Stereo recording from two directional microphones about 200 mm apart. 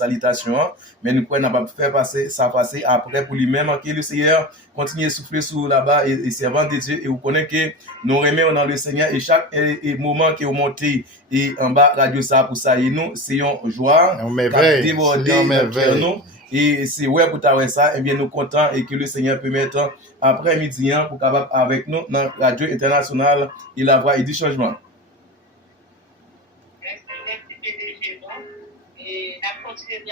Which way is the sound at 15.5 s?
Centre (ahead or behind).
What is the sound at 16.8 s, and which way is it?
Speech, 45° right (ahead or behind).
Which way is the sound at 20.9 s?
40° right (ahead or behind).